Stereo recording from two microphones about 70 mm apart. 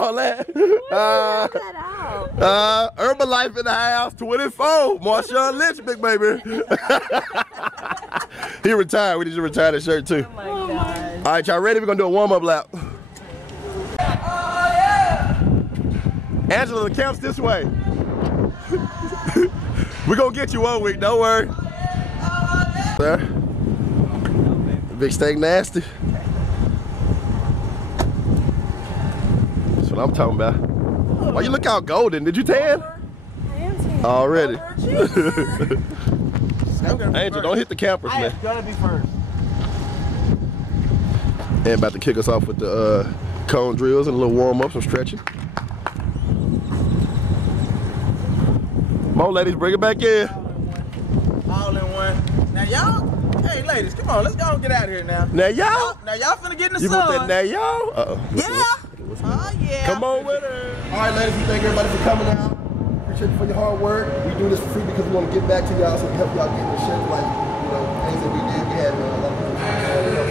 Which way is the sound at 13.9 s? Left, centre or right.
Centre.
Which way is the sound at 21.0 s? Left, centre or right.
Left.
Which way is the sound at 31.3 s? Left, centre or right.
Centre.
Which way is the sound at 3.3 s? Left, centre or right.
Centre.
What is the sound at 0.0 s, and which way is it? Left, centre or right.
Speech, right.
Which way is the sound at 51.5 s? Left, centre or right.
Left.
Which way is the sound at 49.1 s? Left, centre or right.
Right.